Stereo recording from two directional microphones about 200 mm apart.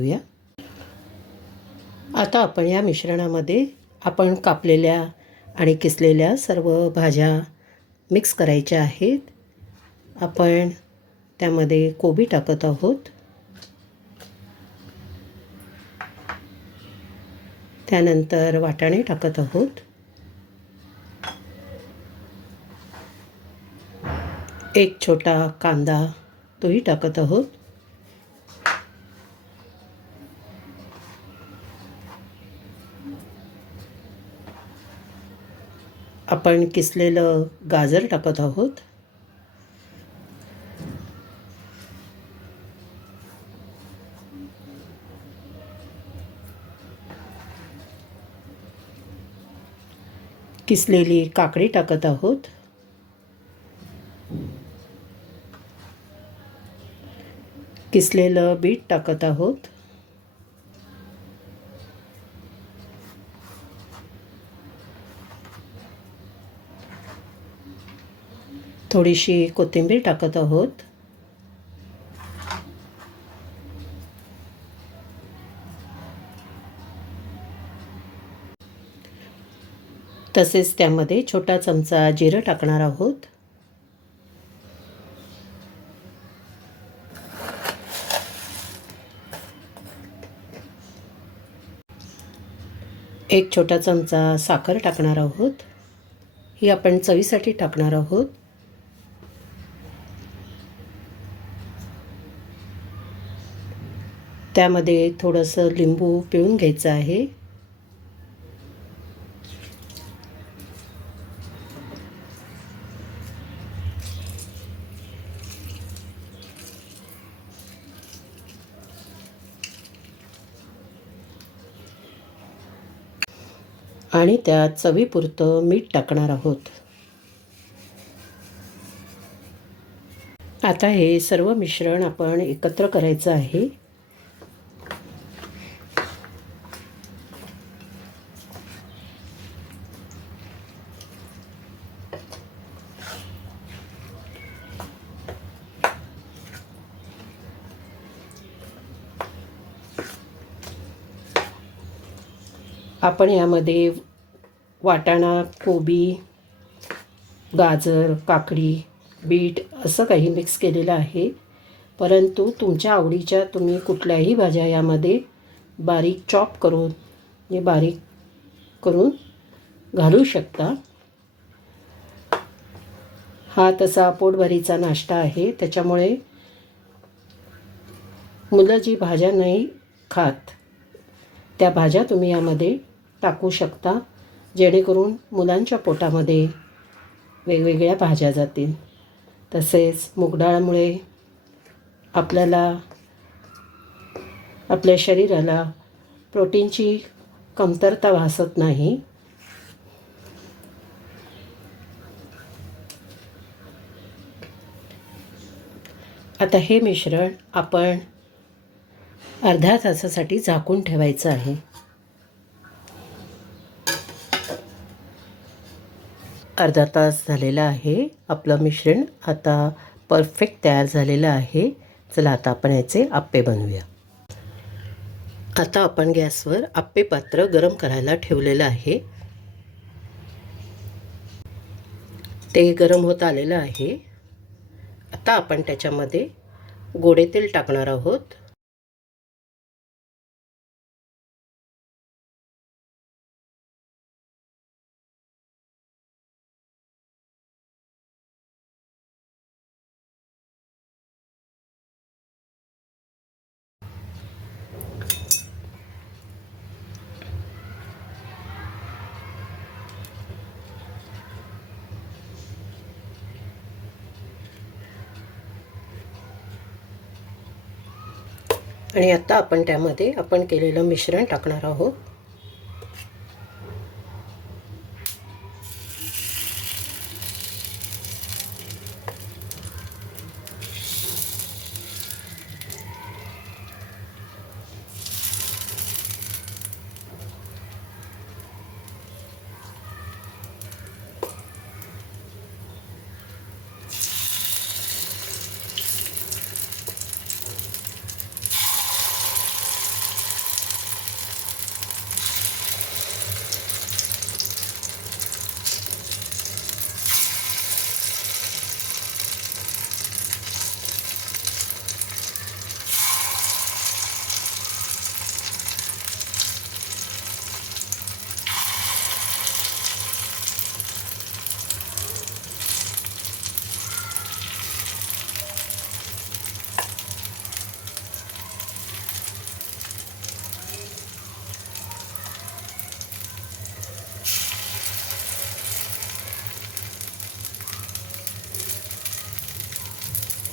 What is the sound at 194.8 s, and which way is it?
Speech, 25° left (ahead or behind).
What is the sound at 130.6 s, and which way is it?
Speech, 30° left (ahead or behind).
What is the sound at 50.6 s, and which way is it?
Speech, 30° left (ahead or behind).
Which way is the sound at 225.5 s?
40° left (ahead or behind).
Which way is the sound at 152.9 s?
25° left (ahead or behind).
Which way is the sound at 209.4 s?
35° left (ahead or behind).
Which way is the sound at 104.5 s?
30° left (ahead or behind).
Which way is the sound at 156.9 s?
10° right (ahead or behind).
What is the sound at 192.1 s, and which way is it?
Speech, 25° left (ahead or behind).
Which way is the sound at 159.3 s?
25° left (ahead or behind).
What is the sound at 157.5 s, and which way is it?
Speech, 25° left (ahead or behind).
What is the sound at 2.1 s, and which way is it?
A woman's voice, 20° left (ahead or behind).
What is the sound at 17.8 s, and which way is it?
A woman's voice, 30° left (ahead or behind).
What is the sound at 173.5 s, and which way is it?
Speech, 25° left (ahead or behind).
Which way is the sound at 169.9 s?
25° left (ahead or behind).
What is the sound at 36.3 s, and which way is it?
Speech, 30° left (ahead or behind).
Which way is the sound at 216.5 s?
10° left (ahead or behind).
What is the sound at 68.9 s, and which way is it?
Speech, 30° left (ahead or behind).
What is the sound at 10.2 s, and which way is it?
A woman's voice, 35° left (ahead or behind).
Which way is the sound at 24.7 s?
30° left (ahead or behind).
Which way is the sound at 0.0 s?
25° left (ahead or behind).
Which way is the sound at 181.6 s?
25° left (ahead or behind).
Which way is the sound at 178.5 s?
20° left (ahead or behind).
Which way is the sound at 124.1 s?
20° left (ahead or behind).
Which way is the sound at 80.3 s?
25° left (ahead or behind).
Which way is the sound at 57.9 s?
30° left (ahead or behind).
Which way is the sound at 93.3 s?
30° left (ahead or behind).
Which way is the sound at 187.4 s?
25° left (ahead or behind).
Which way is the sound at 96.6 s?
35° left (ahead or behind).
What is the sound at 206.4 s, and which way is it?
Speech, 30° left (ahead or behind).